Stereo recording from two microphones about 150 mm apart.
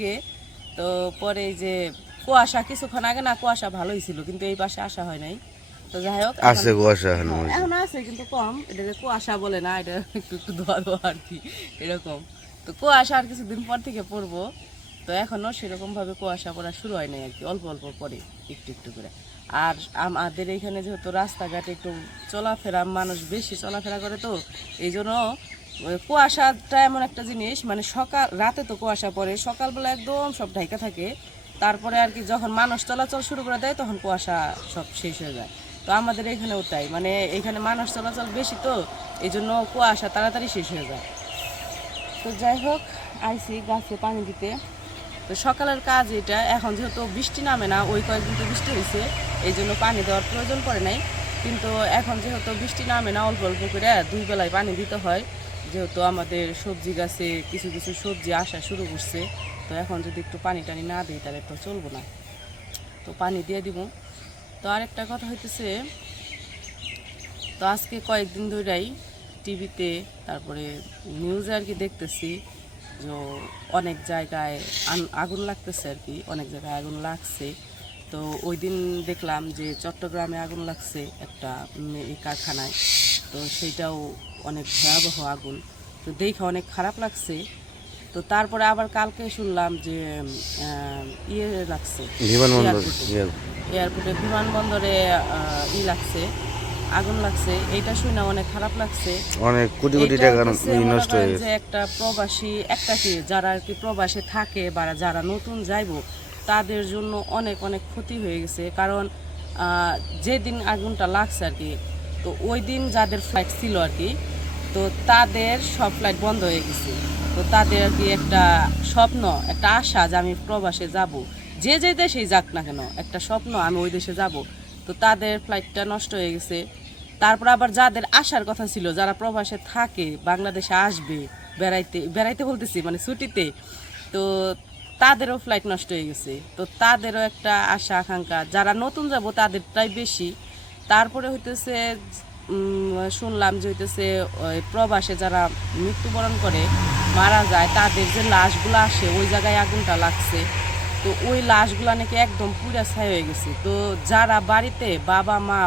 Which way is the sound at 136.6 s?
10° right (ahead or behind).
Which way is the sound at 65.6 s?
45° right (ahead or behind).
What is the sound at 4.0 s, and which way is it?
Speech, 45° right (ahead or behind).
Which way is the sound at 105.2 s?
15° right (ahead or behind).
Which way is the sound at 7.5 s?
30° left (ahead or behind).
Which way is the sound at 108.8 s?
5° right (ahead or behind).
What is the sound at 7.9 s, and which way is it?
Speech, 50° left (ahead or behind).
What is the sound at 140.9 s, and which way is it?
Speech, 5° right (ahead or behind).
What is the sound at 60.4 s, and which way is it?
Speech, 10° right (ahead or behind).